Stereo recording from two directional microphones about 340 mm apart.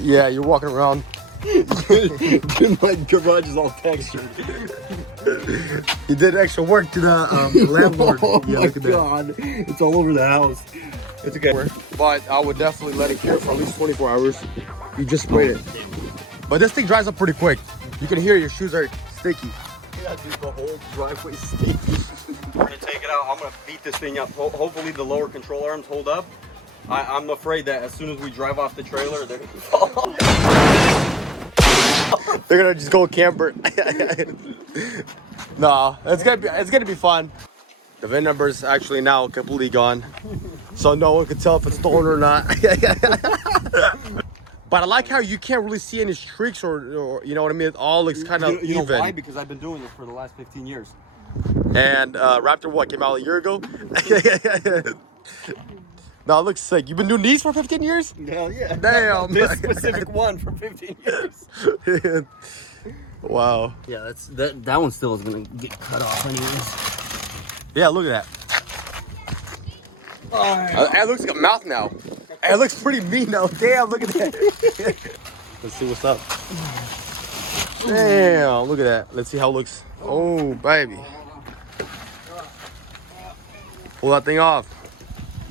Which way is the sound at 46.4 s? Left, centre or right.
Right.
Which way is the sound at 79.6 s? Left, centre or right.
Centre.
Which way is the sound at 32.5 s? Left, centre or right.
Centre.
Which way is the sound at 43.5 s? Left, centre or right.
Centre.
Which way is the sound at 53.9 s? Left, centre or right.
Centre.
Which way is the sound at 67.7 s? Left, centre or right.
Centre.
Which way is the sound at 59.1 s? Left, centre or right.
Centre.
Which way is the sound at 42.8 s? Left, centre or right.
Centre.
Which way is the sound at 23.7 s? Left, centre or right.
Centre.